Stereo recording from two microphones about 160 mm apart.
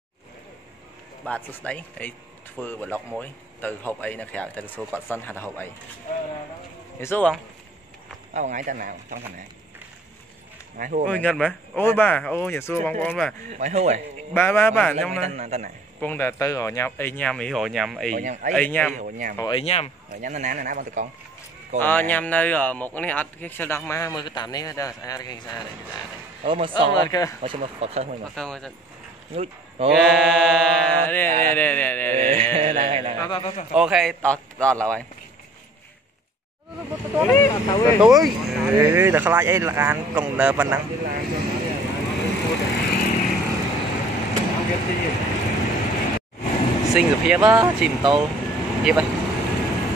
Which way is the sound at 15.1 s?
45° right (ahead or behind).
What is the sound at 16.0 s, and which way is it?
Speech, 10° left (ahead or behind).